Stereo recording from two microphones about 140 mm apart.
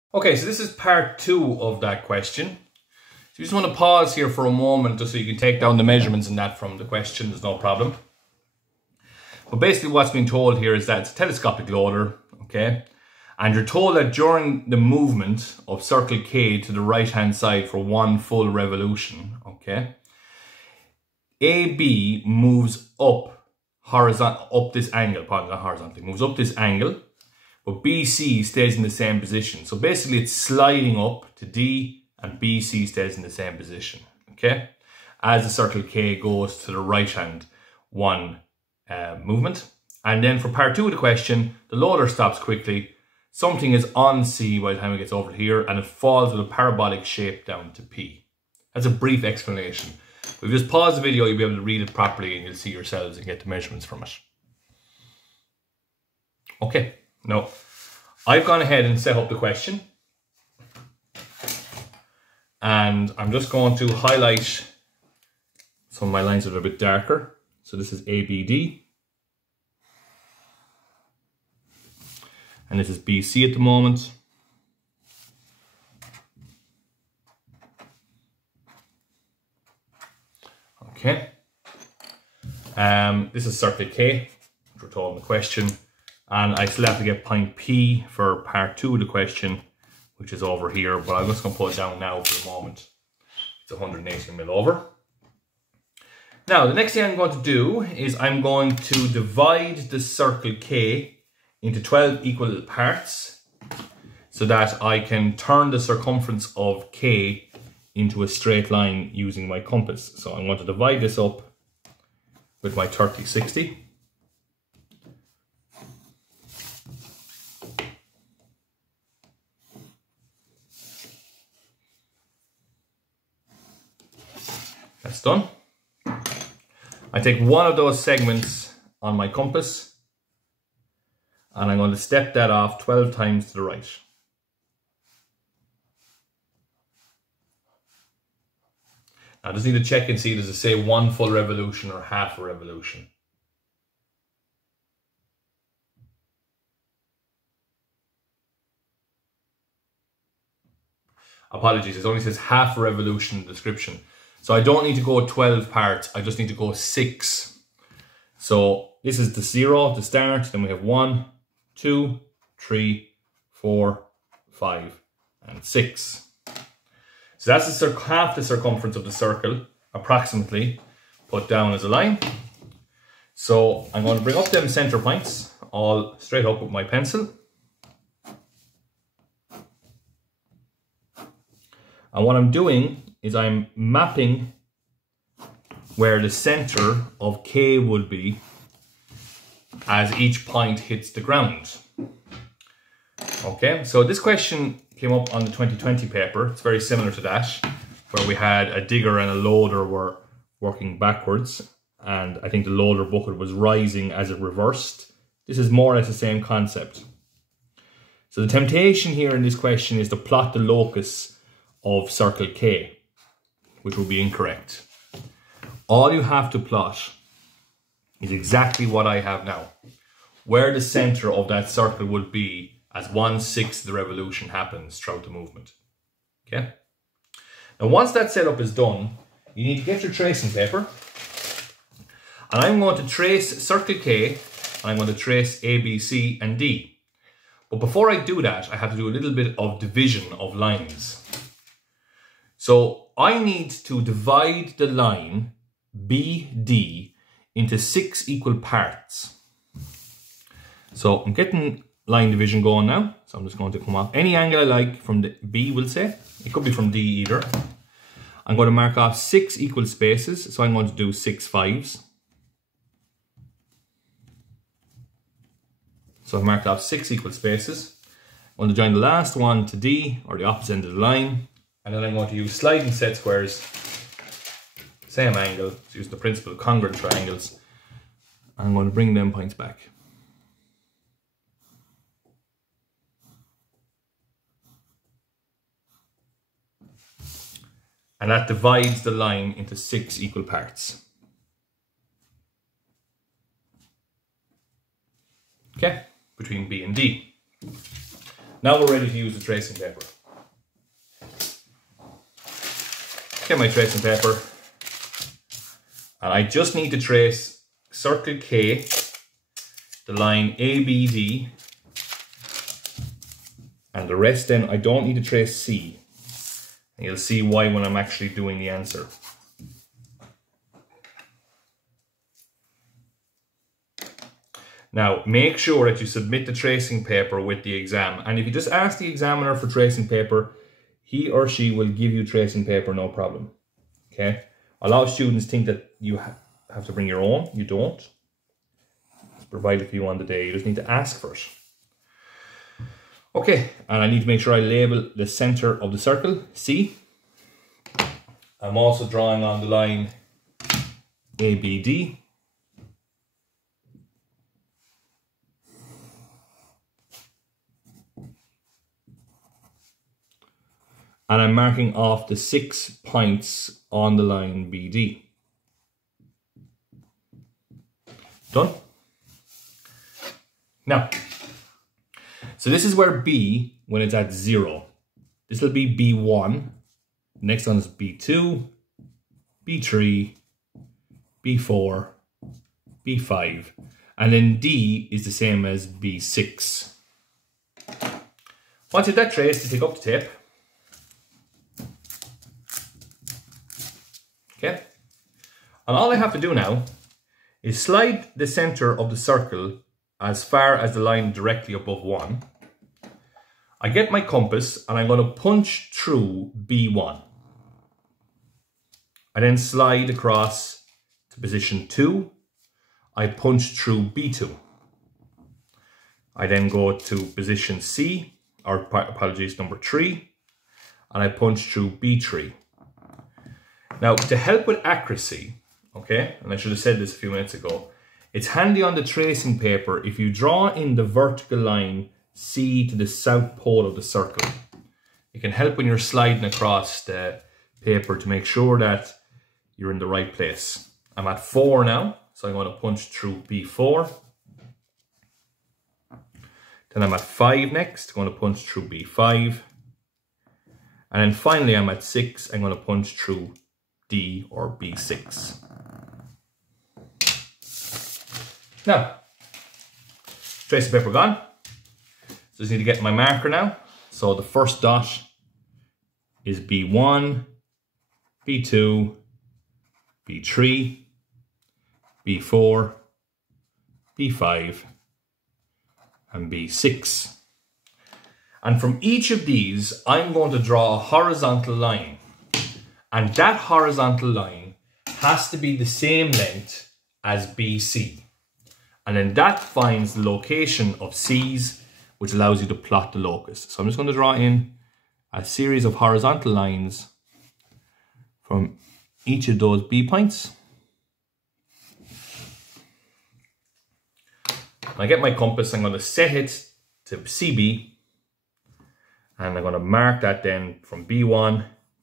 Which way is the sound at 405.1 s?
35° right (ahead or behind).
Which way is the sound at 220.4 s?
15° right (ahead or behind).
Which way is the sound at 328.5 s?
20° right (ahead or behind).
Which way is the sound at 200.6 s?
40° right (ahead or behind).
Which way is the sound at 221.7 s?
15° right (ahead or behind).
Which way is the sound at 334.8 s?
35° right (ahead or behind).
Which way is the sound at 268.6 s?
45° right (ahead or behind).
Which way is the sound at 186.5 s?
20° right (ahead or behind).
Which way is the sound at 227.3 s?
Centre (ahead or behind).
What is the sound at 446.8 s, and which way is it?
Speech, 15° right (ahead or behind).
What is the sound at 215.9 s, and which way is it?
Speech, 35° right (ahead or behind).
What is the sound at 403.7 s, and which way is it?
Speech, 5° left (ahead or behind).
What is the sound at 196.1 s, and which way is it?
Speech, 5° right (ahead or behind).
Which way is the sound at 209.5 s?
50° right (ahead or behind).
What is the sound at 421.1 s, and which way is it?
Speech, 35° right (ahead or behind).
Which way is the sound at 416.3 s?
20° right (ahead or behind).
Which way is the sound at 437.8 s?
30° right (ahead or behind).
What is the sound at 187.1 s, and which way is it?
Speech, 30° right (ahead or behind).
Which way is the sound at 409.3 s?
25° right (ahead or behind).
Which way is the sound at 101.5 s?
10° right (ahead or behind).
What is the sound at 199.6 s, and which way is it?
Speech, 25° right (ahead or behind).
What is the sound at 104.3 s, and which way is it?
Speech, 10° right (ahead or behind).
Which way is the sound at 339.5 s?
25° right (ahead or behind).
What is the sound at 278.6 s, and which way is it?
Speech, 65° right (ahead or behind).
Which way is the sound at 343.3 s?
15° right (ahead or behind).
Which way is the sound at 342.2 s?
Centre (ahead or behind).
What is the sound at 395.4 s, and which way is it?
Horse, centre (ahead or behind).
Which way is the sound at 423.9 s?
Centre (ahead or behind).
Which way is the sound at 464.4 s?
55° right (ahead or behind).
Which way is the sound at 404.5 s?
10° right (ahead or behind).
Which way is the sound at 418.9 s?
20° right (ahead or behind).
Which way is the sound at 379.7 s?
75° right (ahead or behind).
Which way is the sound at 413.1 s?
30° right (ahead or behind).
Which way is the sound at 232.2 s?
15° right (ahead or behind).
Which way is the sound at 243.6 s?
15° right (ahead or behind).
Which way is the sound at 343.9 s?
55° right (ahead or behind).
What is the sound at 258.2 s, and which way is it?
Speech, 55° right (ahead or behind).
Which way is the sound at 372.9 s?
60° right (ahead or behind).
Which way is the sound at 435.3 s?
Centre (ahead or behind).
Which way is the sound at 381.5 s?
65° right (ahead or behind).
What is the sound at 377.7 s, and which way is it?
Speech, 75° right (ahead or behind).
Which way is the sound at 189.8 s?
Centre (ahead or behind).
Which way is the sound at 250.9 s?
45° right (ahead or behind).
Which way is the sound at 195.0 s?
20° right (ahead or behind).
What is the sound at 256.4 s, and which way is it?
Speech, 30° right (ahead or behind).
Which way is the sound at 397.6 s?
15° right (ahead or behind).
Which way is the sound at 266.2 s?
50° right (ahead or behind).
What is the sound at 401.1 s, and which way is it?
Speech, 5° left (ahead or behind).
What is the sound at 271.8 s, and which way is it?
Speech, 15° left (ahead or behind).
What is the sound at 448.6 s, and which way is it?
Speech, 35° right (ahead or behind).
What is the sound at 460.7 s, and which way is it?
Speech, 15° right (ahead or behind).